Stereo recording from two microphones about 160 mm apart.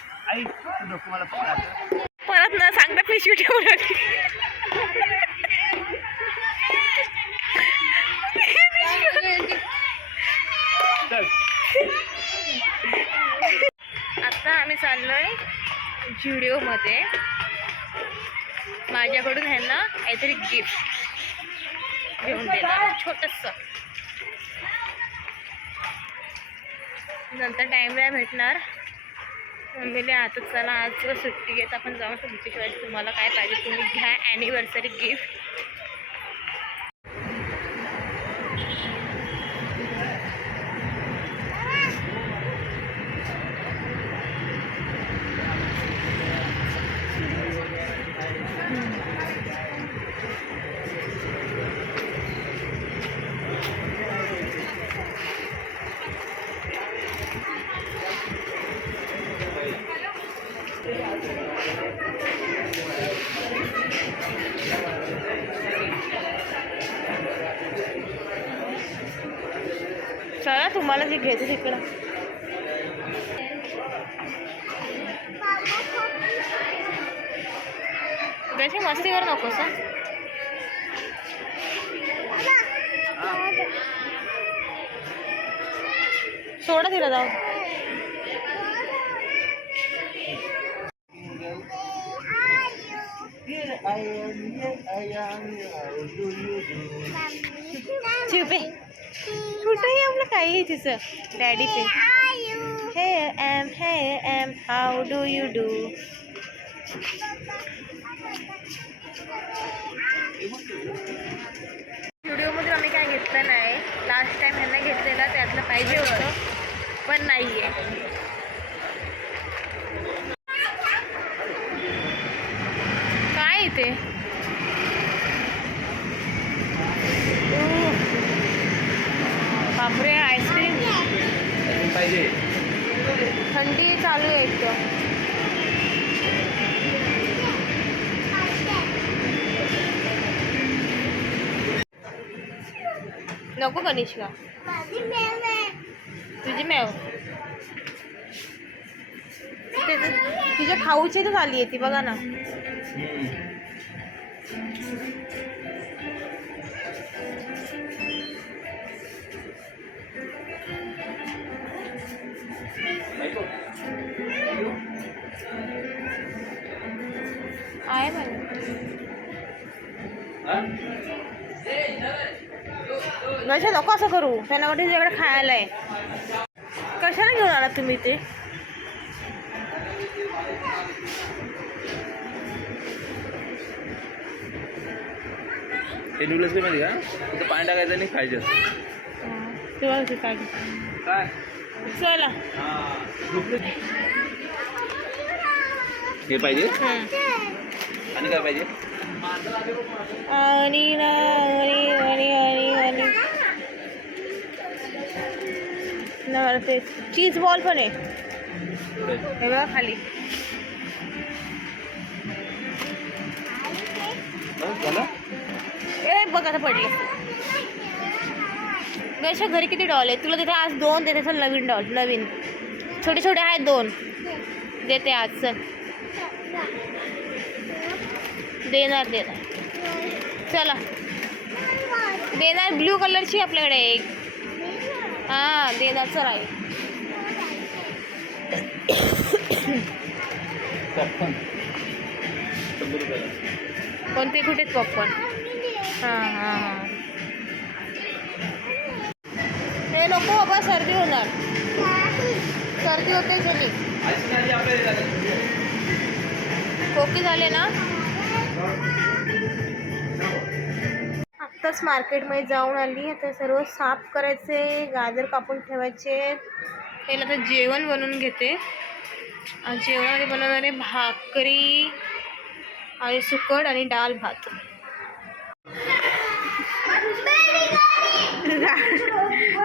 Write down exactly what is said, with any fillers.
आई तू नको मला परत न सांगता पिशवी ठेवून आता आम्ही चाललोय जुडिओ मध्ये. माझ्याकडून ह्यांना काहीतरी गिफ्ट घेऊन देणार छोटस. नंतर टाइम नाही भेटणार. मम्मीने आता चला आज सुट्टी घेत आपण जाऊन तुमच्या चॉईस तुम्हाला काय पाहिजे तुम्ही घ्या ॲनिव्हर्सरी गिफ्ट. चला तुम्हाला जे घ्यायचं तिकडं त्याची मस्तीवर नकोस. सोडा तिला जाऊ. चुपे कुठंही आपलं काही तिचं डॅडी पे हे एम हे M how do you do. व्हिडिओमध्ये आम्ही काय घेतलं नाही. लास्ट टाइम ह्यांना घेतलेलं त्यातलं पाहिजे होतं पण नाही आहे. काय ते बापरे आईस्क्रीम पाहिजे. थंडी चालू आहे एकदम. नको कनिष्का तुझी मेव तुझ्या खाऊची तर झाली आहे ती बघा ना. आहे म्हणे गशा नको असं करू. त्यांना वाटतं तुझ्याकडे खायला आहे. कशाला घेऊन आला तुम्ही ते. हे नूडल्स मध्ये का फक्त पाणी टाकायचं आणि खायचं. तेव्हा काय काय चला हे पाहिजे आणि काय पाहिजे आणि आणि आणि आणि आणि ना ते चीज बॉल पण आहे हे बघा खाली. ए बघ आता पडले. गशा घरी किती डॉल आहे तुला देते आज दोन देते. चल नवीन डॉल नवीन छोटे छोटे आहेत दोन देते आज. चल देणार देणार चला देणार. ब्ल्यू कलरची आपल्याकडे एक हां देणार. चला कोणते कुठेच पॉपकॉर्न. हां हां हां ते नको बाबा सर्दी होणार. सर्दी होते झाली खोकी झाले ना. आत्ताच मार्केटमध्ये जाऊन आली. आता सर्व साफ करायचे गाजर कापून ठेवायचे. पहिलं आता जेवण बनवून घेते. जेवणामध्ये बनवणारे भाकरी आणि सुकट आणि डाळ भात.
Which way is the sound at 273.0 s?
Centre (ahead or behind).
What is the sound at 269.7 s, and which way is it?
Speech, 5° left (ahead or behind).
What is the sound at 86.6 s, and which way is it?
A woman's voice, 25° right (ahead or behind).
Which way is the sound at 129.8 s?
10° right (ahead or behind).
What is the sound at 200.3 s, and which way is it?
Female singing, 35° right (ahead or behind).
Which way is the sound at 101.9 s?
Centre (ahead or behind).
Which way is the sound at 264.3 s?
20° right (ahead or behind).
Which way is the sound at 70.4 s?
10° right (ahead or behind).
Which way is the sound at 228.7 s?
5° right (ahead or behind).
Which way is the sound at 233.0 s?
Centre (ahead or behind).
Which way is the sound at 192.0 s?
45° right (ahead or behind).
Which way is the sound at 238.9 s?
40° right (ahead or behind).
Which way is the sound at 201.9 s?
35° right (ahead or behind).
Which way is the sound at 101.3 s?
15° right (ahead or behind).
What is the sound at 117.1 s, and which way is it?
Speech, 10° right (ahead or behind).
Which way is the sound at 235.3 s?
5° right (ahead or behind).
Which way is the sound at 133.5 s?
20° right (ahead or behind).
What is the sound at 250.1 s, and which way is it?
Speech, 30° right (ahead or behind).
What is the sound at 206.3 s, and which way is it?
A woman's voice, 25° right (ahead or behind).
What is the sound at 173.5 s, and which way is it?
A woman's voice, 15° right (ahead or behind).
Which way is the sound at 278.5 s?
20° right (ahead or behind).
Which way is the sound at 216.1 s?
25° right (ahead or behind).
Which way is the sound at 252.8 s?
20° right (ahead or behind).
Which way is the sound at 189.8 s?
30° right (ahead or behind).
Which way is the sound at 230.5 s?
10° right (ahead or behind).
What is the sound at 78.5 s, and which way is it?
A woman's voice, 15° right (ahead or behind).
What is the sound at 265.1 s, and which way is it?
Speech, 5° right (ahead or behind).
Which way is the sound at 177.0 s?
15° right (ahead or behind).